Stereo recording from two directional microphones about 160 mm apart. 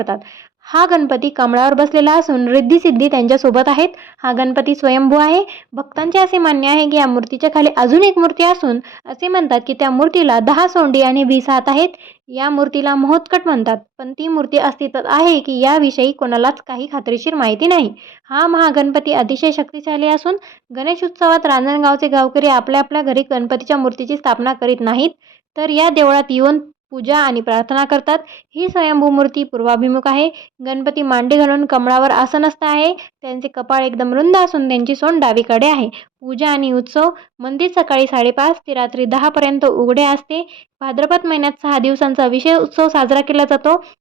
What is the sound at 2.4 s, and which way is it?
A woman's voice, 15° right (ahead or behind).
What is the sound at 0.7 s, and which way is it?
A woman's voice, 25° right (ahead or behind).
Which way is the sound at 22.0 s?
20° right (ahead or behind).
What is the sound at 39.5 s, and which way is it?
A woman's voice, 25° right (ahead or behind).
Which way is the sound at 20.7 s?
20° right (ahead or behind).